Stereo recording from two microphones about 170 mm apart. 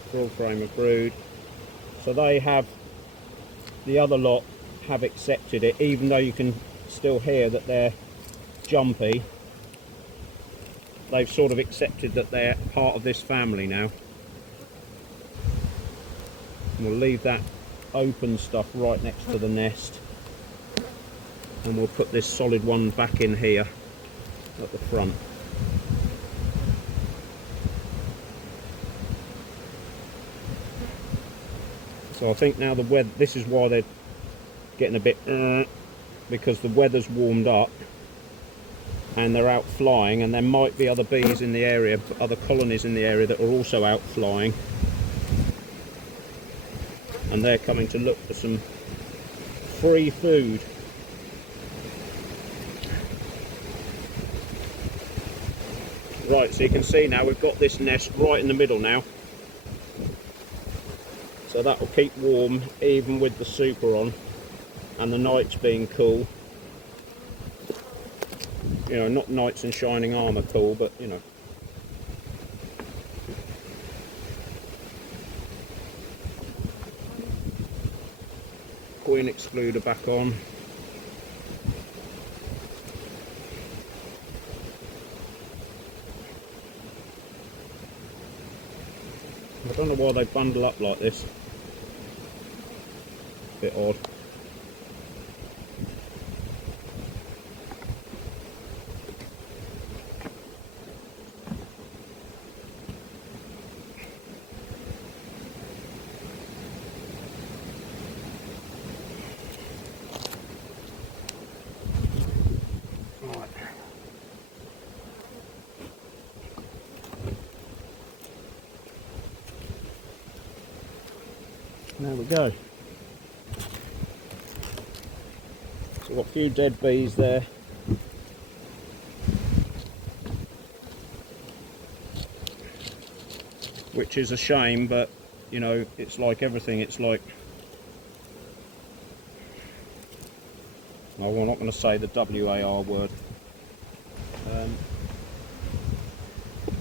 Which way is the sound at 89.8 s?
55° right (ahead or behind).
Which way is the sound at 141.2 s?
70° right (ahead or behind).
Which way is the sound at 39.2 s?
55° right (ahead or behind).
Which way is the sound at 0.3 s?
65° right (ahead or behind).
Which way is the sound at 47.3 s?
60° right (ahead or behind).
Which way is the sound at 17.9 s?
50° right (ahead or behind).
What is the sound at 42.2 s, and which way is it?
Speech, 65° right (ahead or behind).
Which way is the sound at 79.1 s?
85° right.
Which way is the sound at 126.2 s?
35° right (ahead or behind).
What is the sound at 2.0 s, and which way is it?
Speech, 50° right (ahead or behind).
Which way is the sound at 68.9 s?
60° right (ahead or behind).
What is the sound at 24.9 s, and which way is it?
Speech, 70° right (ahead or behind).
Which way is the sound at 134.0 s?
80° right.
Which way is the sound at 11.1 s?
55° right (ahead or behind).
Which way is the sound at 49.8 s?
55° right (ahead or behind).